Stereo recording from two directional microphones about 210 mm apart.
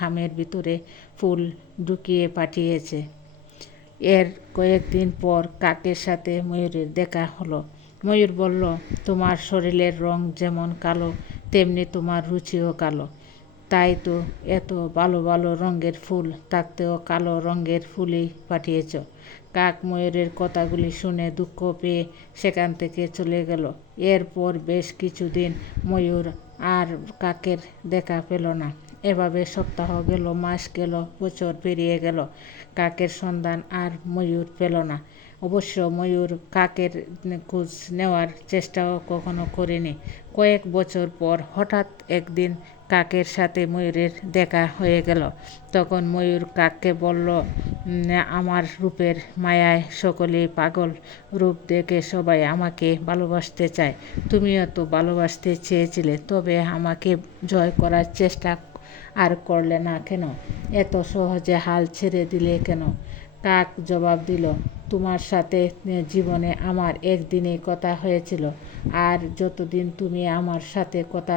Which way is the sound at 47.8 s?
35° left (ahead or behind).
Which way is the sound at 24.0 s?
45° left (ahead or behind).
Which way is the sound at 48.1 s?
50° left (ahead or behind).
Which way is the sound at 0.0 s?
40° left (ahead or behind).